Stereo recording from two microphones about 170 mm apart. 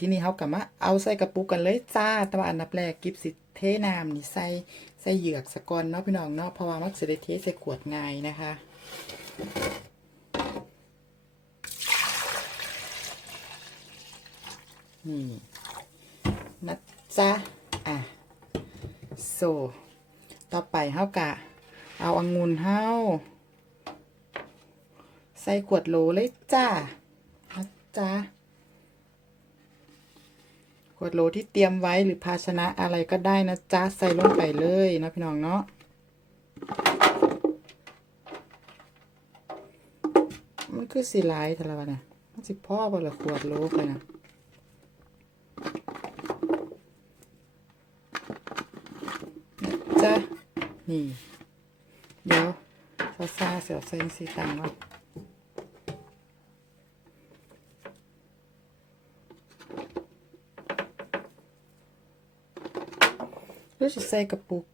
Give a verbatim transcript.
ทีนี้เขากลับมาเอาใส่กระปุกกันเลยจ้าแต่ว่าอันดับแรกกิฟสิเทน้ำนี่ใส่ใส่เหยือกสะกอนเนาะพี่น้องเนาะเพราะว่ามักจะได้เทใส่ขวดง่ายนะคะนี่นะจ๊ะอ่ะโซ่ต่อไปเฮากะเอาองุ่นเฮาใส่ขวดโหลเลยจ้านะจ๊ะขวดโหลที่เตรียมไว้หรือภาชนะอะไรก็ได้นะจ๊ะใส่ลงไปเลยนะพี่น้องเนาะมันคือสีลายเท่าไหร่นะมันสิพ่อบ่ละขวดโหลเลยนะจ้ะนี่เดี๋ยวซาซาเสียวเซนสีตังเนาะรู้สึกใส่กระปุก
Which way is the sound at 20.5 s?
20° right (ahead or behind).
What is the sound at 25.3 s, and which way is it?
Speech, centre (ahead or behind).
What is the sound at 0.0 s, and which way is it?
Speech, 10° right (ahead or behind).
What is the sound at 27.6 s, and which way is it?
Speech, 25° right (ahead or behind).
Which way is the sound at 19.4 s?
10° left (ahead or behind).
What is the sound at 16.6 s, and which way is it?
Speech, 25° left (ahead or behind).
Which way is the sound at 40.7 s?
20° right (ahead or behind).